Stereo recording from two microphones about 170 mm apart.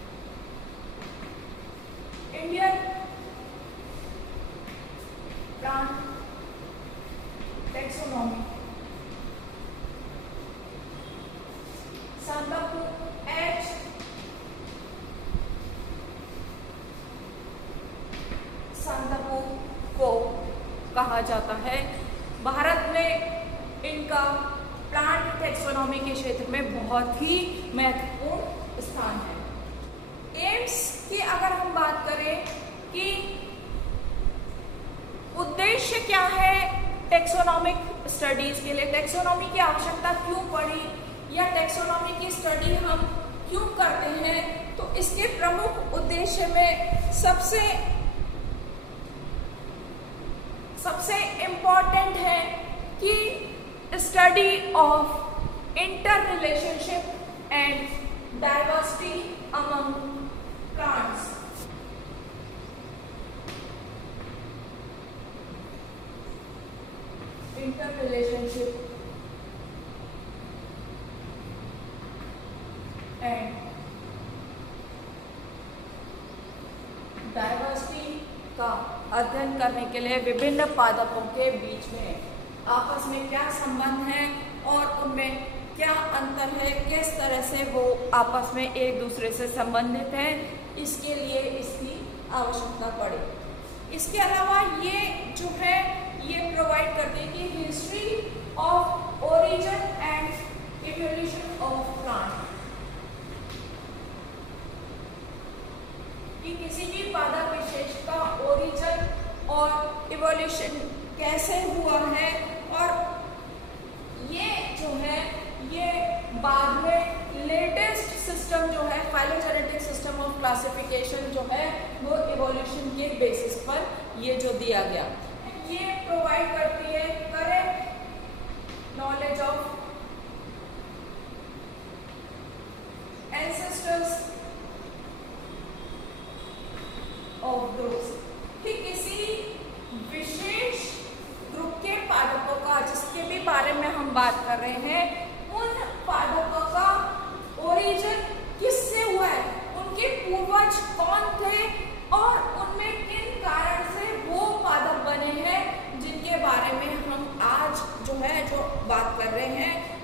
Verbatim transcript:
Indian plant taxonomy, सांतापुर H सांतापुर को कहा जाता है। भारत में इनका प्लांट टैक्सोनॉमी के क्षेत्र में बहुत ही महत्वपूर्ण स्थान है। एम्स की अगर हम बात करें कि उद्देश्य क्या है टैक्सोनॉमिक स्टडीज के लिए, टैक्सोनॉमी की आवश्यकता क्यों पड़ी या टैक्सोनॉमी की स्टडी हम क्यों करते हैं, तो इसके प्रमुख उद्देश्य में सबसे सबसे इम्पॉर्टेंट है कि study of inter relationship and diversity among plants. Inter relationship and diversity का अध्ययन करने के लिए विभिन्न पादपों के बीच में आपस में क्या संबंध है और उनमें क्या अंतर है, किस तरह से वो आपस में एक दूसरे से संबंधित हैं, इसके लिए इसकी आवश्यकता पड़े। इसके अलावा ये जो है ये प्रोवाइड करते हैं कि history of origin and evolution of plant, कि किसी भी पादप विशेष का ओरिजिन और इवोल्यूशन कैसे हुआ है और ये जो है ये बाद में लेटेस्ट सिस्टम जो है फाइलोजेनेटिक सिस्टम ऑफ क्लासिफिकेशन जो है वो इवोल्यूशन के बेसिस पर ये जो दिया गया ये प्रोवाइड करती है correct knowledge of ancestors of groups, कि किसी विशेष ग्रुप के पादपों का जिसके भी बारे में हम बात कर रहे हैं उन पादपों का ओरिजिन किससे हुआ है, उनके पूर्वज कौन थे और उनमें किन कारण से वो पादप बने हैं जिनके बारे में हम आज जो है जो बात कर रहे हैं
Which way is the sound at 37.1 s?
5° left (ahead or behind).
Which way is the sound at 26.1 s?
5° left (ahead or behind).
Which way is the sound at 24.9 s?
15° right (ahead or behind).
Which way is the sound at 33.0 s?
10° left (ahead or behind).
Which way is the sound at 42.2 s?
25° left (ahead or behind).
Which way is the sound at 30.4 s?
20° left (ahead or behind).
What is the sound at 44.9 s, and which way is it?
A woman's voice, 20° left (ahead or behind).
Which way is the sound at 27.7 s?
30° left (ahead or behind).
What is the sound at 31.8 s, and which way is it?
A woman's voice, 15° left (ahead or behind).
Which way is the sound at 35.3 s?
5° left (ahead or behind).